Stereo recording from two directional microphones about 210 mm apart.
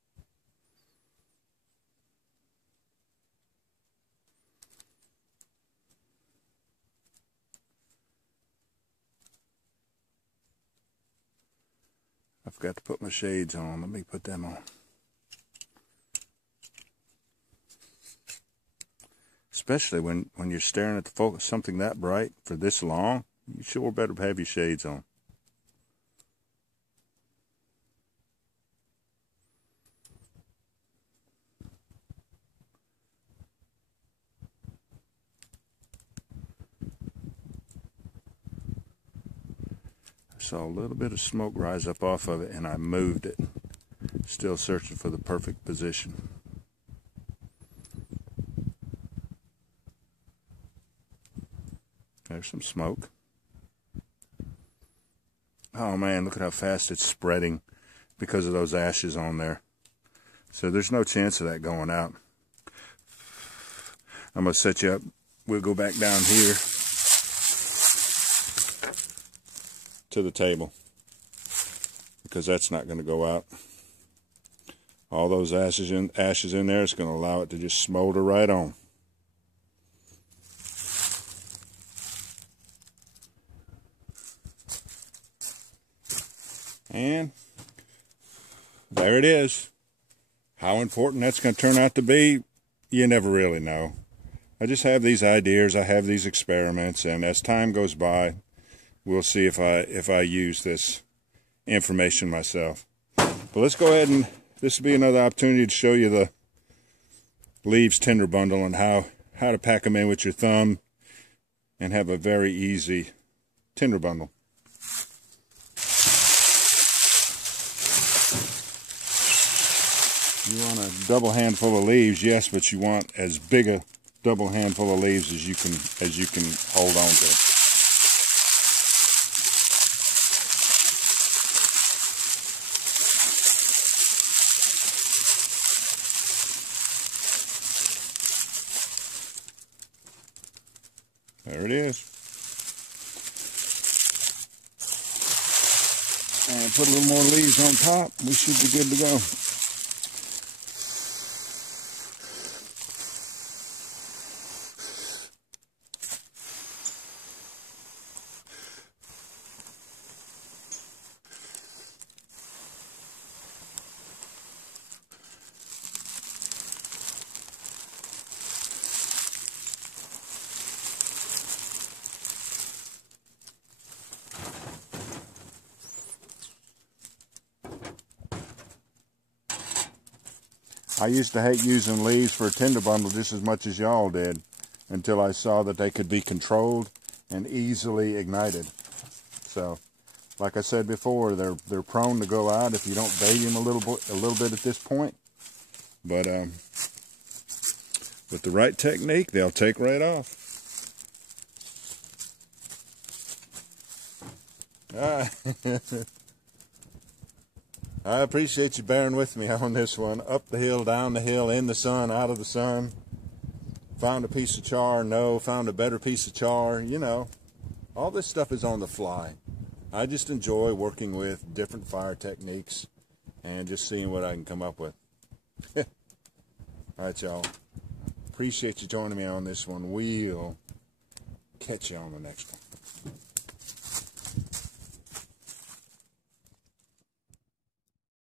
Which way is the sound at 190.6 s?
20° right (ahead or behind).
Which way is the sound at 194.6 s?
20° right (ahead or behind).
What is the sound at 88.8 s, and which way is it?
Speech, 30° right (ahead or behind).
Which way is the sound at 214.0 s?
20° right (ahead or behind).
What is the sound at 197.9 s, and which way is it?
Bird, 50° right (ahead or behind).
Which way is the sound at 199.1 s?
40° right (ahead or behind).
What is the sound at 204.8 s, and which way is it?
A man's voice, 30° right (ahead or behind).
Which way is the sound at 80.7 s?
10° right (ahead or behind).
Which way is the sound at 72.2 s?
30° right (ahead or behind).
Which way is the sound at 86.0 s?
15° right (ahead or behind).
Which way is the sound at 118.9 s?
5° right (ahead or behind).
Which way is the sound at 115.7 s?
Centre (ahead or behind).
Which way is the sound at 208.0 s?
20° right (ahead or behind).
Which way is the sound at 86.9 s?
35° right (ahead or behind).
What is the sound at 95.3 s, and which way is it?
Speech, 40° right (ahead or behind).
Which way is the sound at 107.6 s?
40° right (ahead or behind).